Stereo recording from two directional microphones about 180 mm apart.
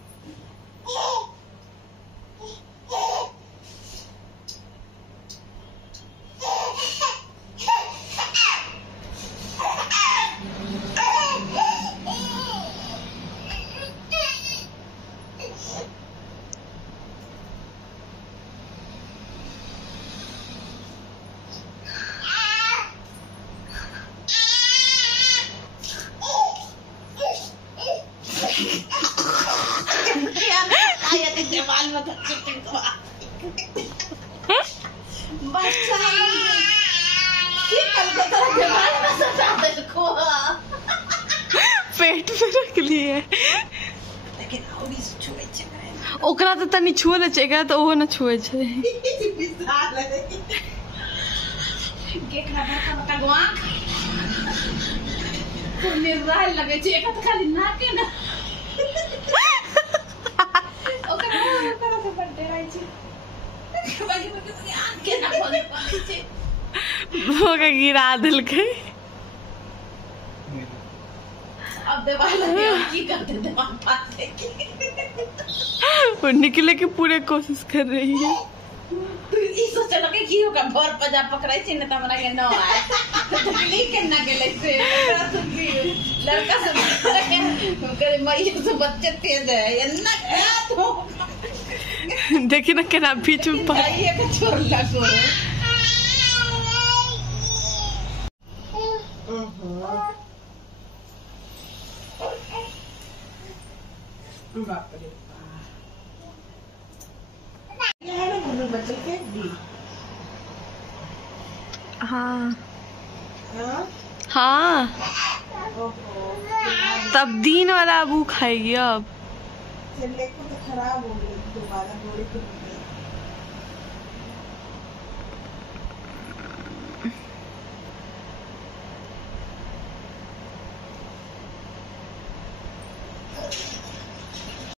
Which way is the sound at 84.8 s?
Centre (ahead or behind).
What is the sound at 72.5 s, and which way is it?
Speech, centre (ahead or behind).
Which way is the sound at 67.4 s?
Centre (ahead or behind).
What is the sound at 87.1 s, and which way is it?
A woman's voice, 55° right (ahead or behind).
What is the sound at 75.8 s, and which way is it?
Speech, 5° left (ahead or behind).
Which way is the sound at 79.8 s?
55° right (ahead or behind).